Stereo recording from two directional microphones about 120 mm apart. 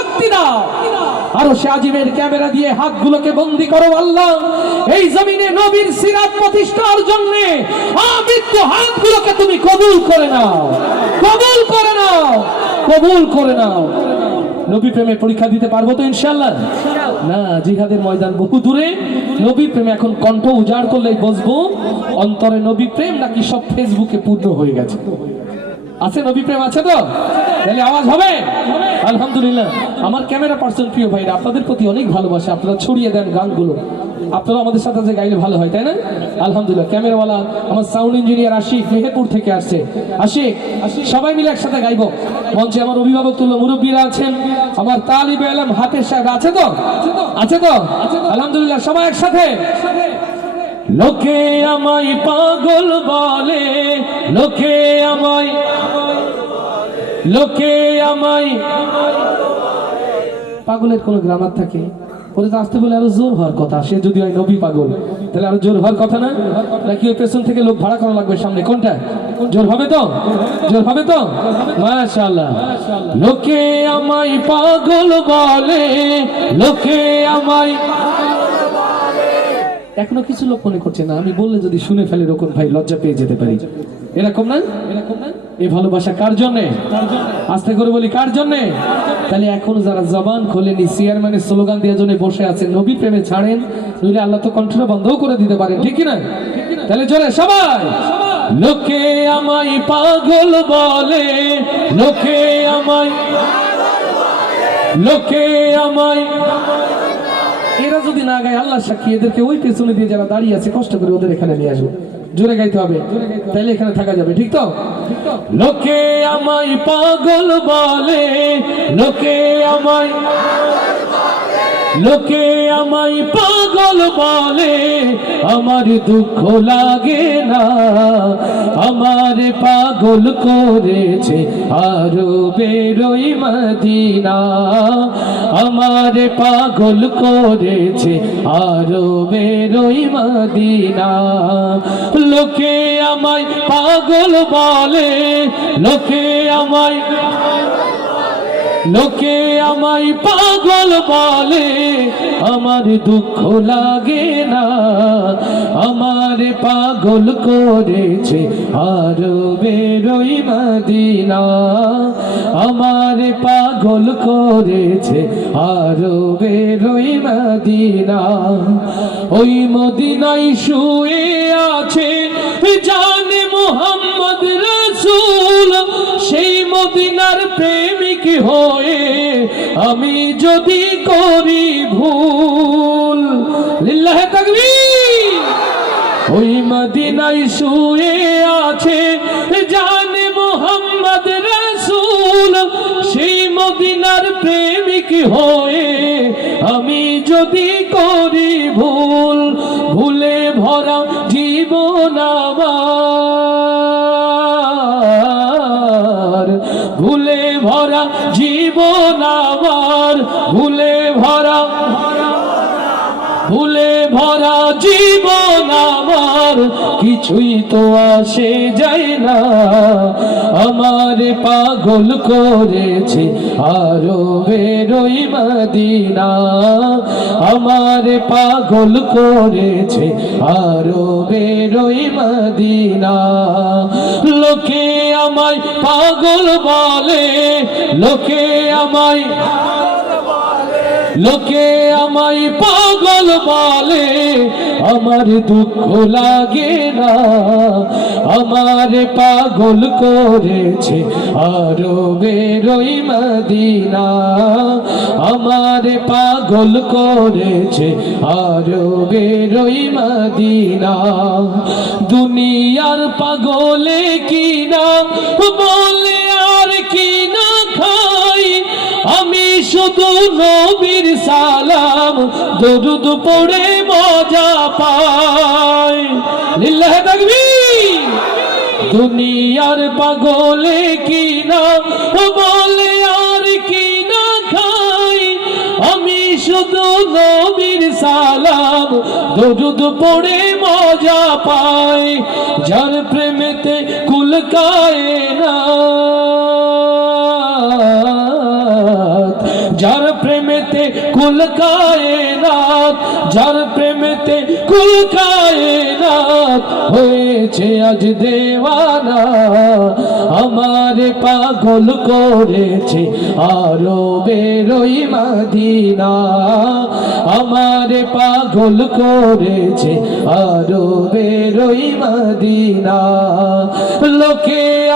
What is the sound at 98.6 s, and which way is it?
Music, 45° right (ahead or behind).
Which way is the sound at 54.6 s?
35° right (ahead or behind).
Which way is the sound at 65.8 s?
40° right (ahead or behind).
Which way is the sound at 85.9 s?
45° right (ahead or behind).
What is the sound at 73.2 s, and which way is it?
Music, 40° right (ahead or behind).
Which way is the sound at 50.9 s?
40° right (ahead or behind).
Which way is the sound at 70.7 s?
40° right (ahead or behind).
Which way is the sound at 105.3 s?
35° right (ahead or behind).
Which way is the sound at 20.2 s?
45° right (ahead or behind).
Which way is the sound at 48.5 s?
45° right (ahead or behind).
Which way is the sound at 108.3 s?
35° right (ahead or behind).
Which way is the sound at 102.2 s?
35° right (ahead or behind).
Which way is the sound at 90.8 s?
45° right (ahead or behind).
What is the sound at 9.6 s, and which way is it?
A man's voice, 40° right (ahead or behind).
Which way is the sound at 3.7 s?
40° right (ahead or behind).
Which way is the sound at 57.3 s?
40° right (ahead or behind).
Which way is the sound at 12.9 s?
45° right (ahead or behind).